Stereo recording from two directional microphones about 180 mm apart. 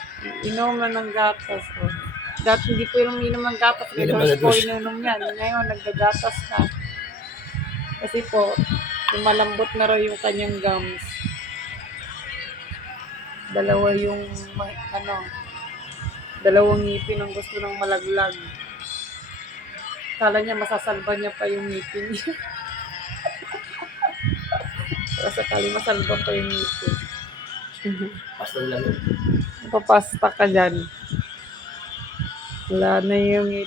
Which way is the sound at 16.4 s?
20° right (ahead or behind).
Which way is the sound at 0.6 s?
15° right (ahead or behind).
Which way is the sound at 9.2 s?
45° right (ahead or behind).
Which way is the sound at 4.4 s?
10° right (ahead or behind).